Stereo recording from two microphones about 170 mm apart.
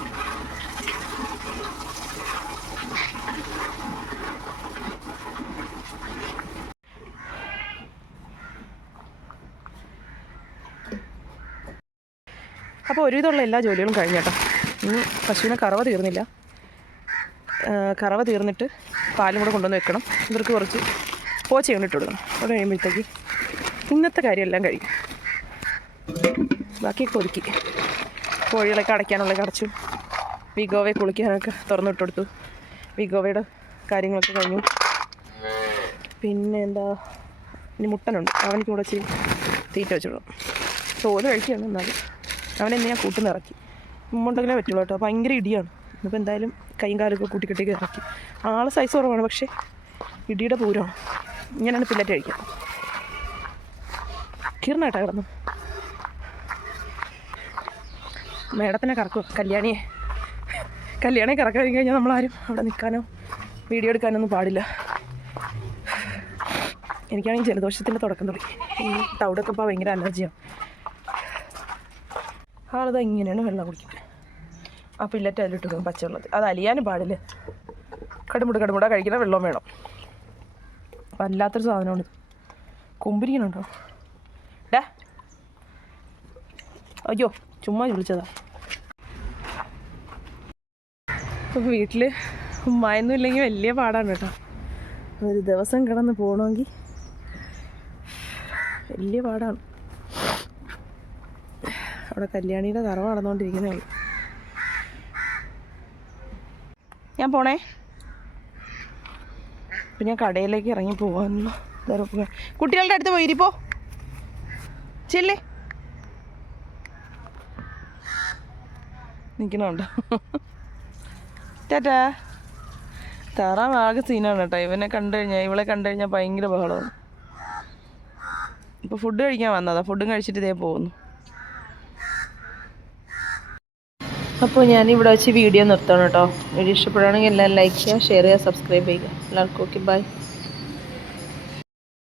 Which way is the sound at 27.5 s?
90° left.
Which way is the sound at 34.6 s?
5° left (ahead or behind).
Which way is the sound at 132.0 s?
70° left (ahead or behind).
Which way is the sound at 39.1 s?
65° left (ahead or behind).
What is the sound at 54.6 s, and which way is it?
Speech, 10° left (ahead or behind).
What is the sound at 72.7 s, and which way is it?
Speech, centre (ahead or behind).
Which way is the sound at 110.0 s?
5° left (ahead or behind).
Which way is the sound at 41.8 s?
70° left (ahead or behind).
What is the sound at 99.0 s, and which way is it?
Speech, 10° left (ahead or behind).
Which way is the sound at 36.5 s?
15° left (ahead or behind).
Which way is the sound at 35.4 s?
65° left (ahead or behind).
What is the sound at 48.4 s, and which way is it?
Speech, 10° left (ahead or behind).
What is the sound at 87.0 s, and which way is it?
Speech, 10° left (ahead or behind).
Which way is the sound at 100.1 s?
5° left (ahead or behind).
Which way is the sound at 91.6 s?
Centre (ahead or behind).